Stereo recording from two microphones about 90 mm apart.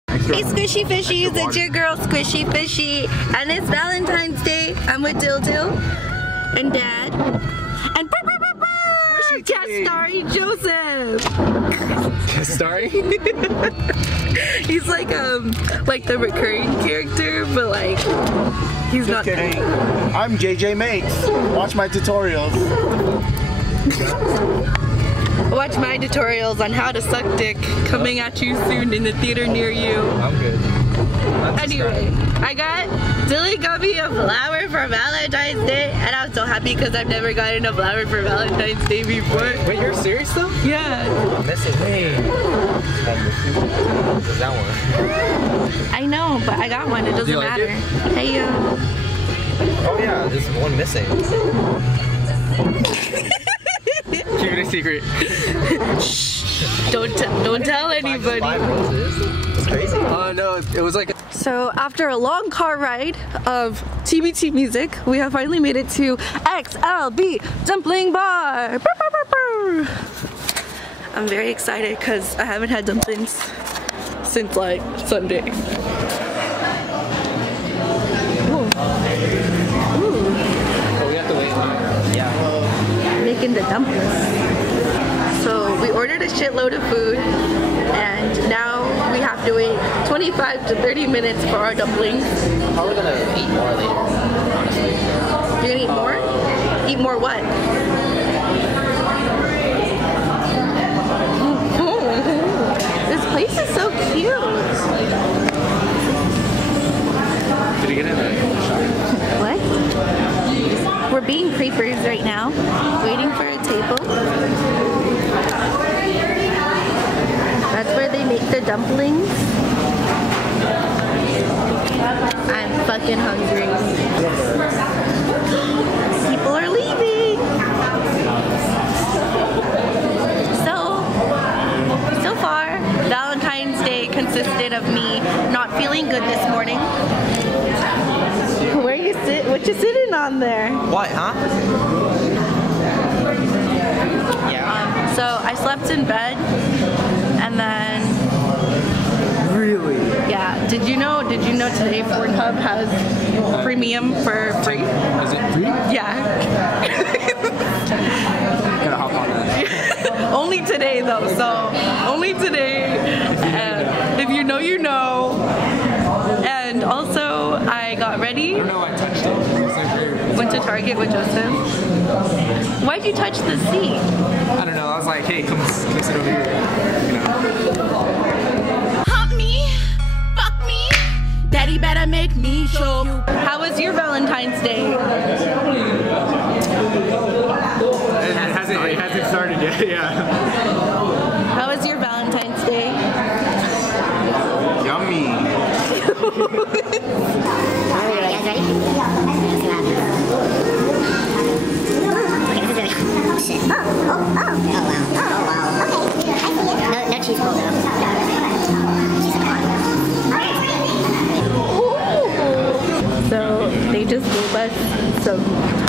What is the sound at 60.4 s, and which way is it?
Speech, 60° right (ahead or behind).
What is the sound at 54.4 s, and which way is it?
Speech, 15° right (ahead or behind).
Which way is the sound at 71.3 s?
Centre (ahead or behind).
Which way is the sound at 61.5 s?
20° left (ahead or behind).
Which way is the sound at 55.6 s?
10° left (ahead or behind).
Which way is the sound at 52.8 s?
55° left (ahead or behind).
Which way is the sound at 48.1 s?
15° left (ahead or behind).